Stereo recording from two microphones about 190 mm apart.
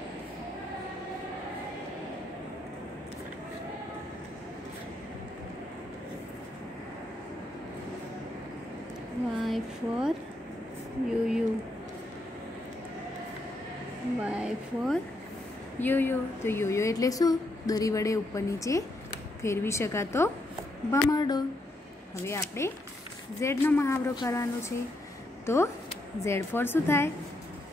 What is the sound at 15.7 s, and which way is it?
A woman's voice, 10° left (ahead or behind).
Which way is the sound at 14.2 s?
5° right (ahead or behind).